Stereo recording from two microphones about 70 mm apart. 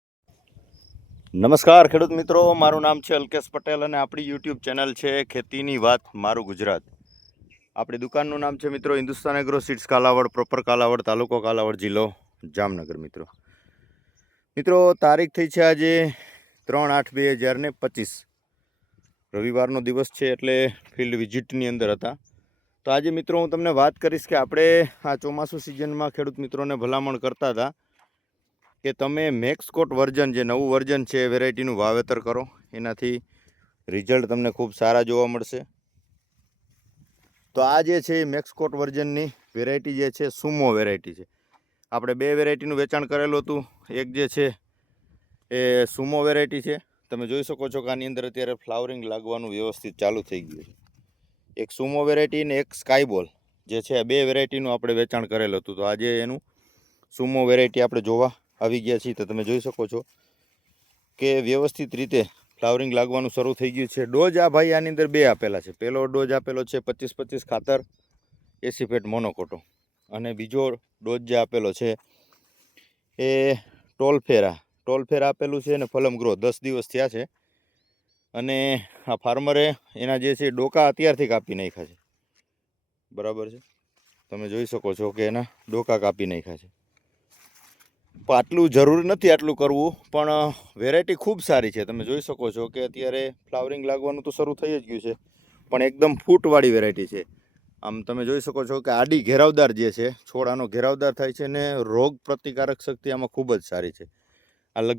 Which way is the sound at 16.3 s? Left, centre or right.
Right.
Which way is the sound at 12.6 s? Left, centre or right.
Right.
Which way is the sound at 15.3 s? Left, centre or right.
Centre.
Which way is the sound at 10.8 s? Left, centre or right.
Centre.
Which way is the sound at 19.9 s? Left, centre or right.
Right.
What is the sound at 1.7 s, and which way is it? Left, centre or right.
Speech, right.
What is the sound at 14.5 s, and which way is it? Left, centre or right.
Speech, right.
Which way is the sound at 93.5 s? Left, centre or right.
Centre.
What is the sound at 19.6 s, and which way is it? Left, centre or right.
Speech, right.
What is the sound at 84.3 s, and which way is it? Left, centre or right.
Speech, centre.